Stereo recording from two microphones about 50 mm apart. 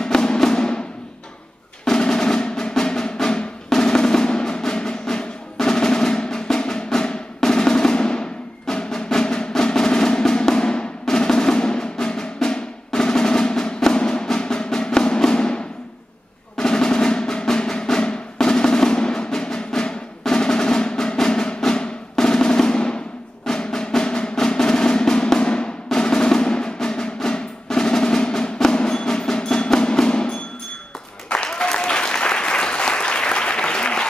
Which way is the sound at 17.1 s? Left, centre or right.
Centre.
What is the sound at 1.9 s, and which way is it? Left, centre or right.
Percussion, centre.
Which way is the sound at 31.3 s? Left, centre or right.
Centre.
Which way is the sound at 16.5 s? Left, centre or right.
Centre.